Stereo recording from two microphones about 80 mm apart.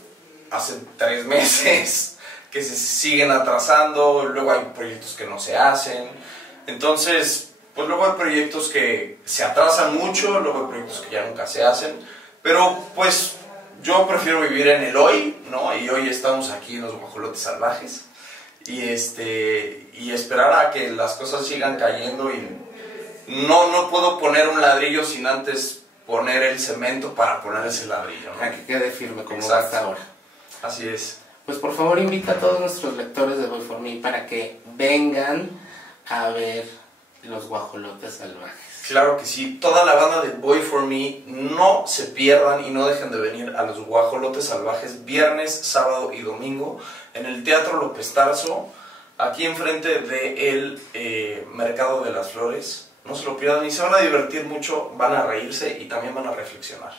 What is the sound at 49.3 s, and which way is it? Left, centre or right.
A man's voice, centre.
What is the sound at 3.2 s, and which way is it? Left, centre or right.
A man's voice, centre.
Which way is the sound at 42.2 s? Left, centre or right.
Centre.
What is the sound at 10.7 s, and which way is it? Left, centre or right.
A man's voice, centre.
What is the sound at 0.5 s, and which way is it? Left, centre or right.
A man's voice, centre.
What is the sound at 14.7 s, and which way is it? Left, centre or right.
A man's voice, centre.